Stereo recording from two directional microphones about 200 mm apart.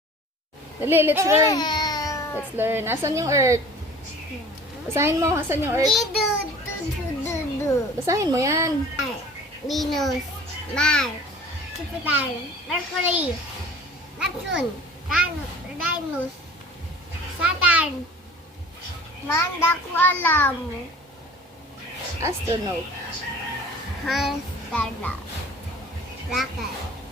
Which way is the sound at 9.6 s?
Centre (ahead or behind).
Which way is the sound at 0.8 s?
10° right (ahead or behind).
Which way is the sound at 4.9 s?
15° right (ahead or behind).